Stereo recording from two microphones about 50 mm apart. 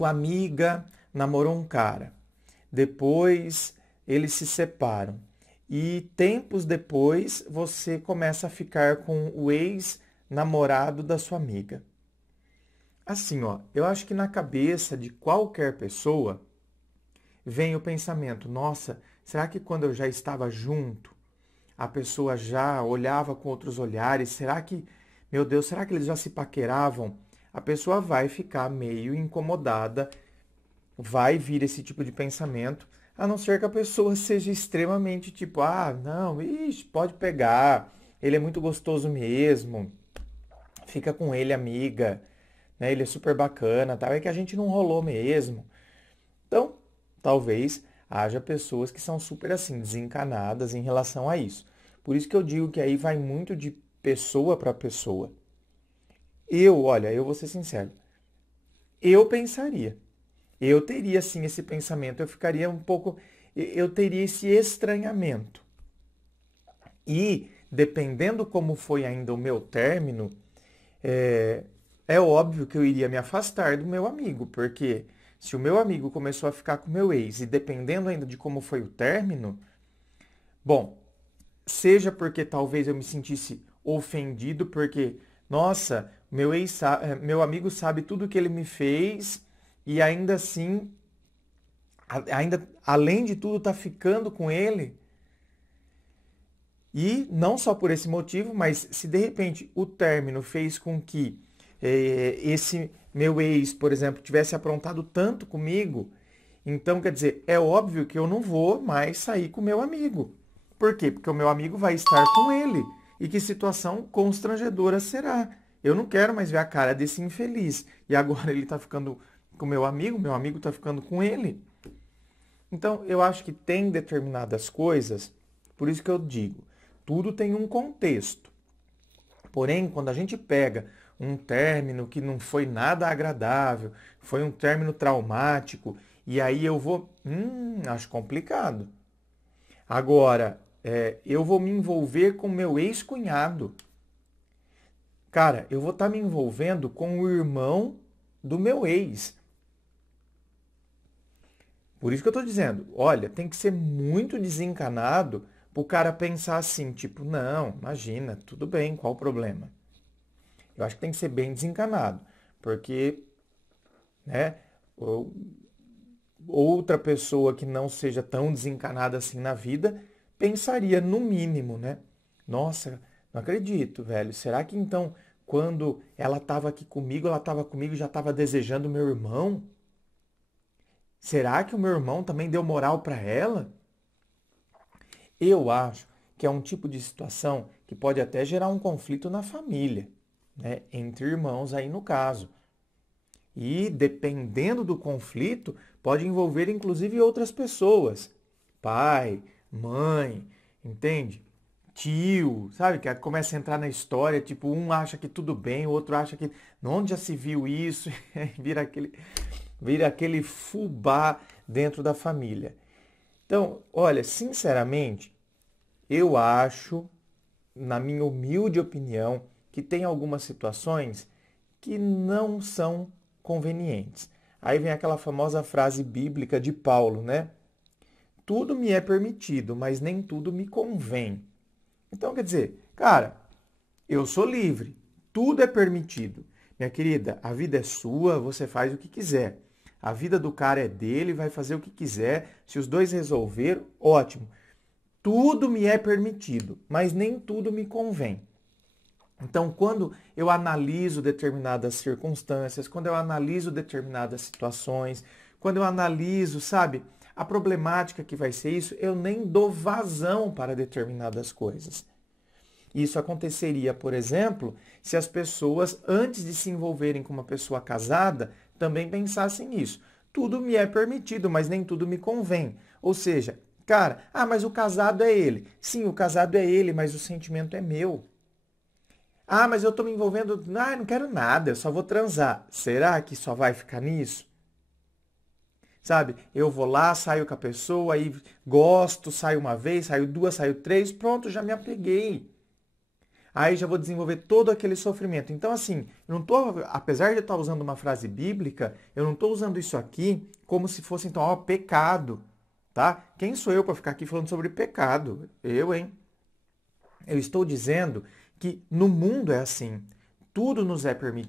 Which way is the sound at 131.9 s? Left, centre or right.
Centre.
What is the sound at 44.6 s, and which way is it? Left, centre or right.
Speech, centre.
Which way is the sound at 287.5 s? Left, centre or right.
Centre.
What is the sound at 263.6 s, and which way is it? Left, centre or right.
Speech, centre.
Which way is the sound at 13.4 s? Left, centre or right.
Centre.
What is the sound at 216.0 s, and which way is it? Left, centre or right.
Speech, centre.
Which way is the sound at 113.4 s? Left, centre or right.
Centre.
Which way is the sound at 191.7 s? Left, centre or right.
Centre.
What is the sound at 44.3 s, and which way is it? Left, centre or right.
Speech, centre.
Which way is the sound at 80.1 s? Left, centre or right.
Centre.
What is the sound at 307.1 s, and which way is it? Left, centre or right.
Speech, centre.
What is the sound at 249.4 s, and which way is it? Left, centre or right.
Speech, centre.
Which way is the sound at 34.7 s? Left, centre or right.
Centre.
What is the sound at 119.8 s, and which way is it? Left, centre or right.
Speech, centre.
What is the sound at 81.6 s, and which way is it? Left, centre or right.
Speech, centre.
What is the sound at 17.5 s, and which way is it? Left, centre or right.
Speech, centre.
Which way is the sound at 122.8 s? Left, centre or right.
Centre.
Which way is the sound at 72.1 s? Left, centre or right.
Centre.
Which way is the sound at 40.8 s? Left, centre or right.
Centre.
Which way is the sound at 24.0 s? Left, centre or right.
Centre.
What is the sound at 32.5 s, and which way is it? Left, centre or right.
Speech, centre.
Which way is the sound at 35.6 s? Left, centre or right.
Centre.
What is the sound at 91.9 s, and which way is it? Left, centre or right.
Speech, centre.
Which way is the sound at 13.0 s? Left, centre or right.
Centre.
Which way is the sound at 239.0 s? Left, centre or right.
Centre.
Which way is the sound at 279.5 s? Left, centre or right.
Centre.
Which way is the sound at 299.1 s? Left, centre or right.
Centre.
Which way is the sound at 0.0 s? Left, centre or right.
Centre.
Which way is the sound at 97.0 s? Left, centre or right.
Centre.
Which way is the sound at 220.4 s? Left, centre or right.
Centre.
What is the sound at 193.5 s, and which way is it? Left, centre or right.
Speech, centre.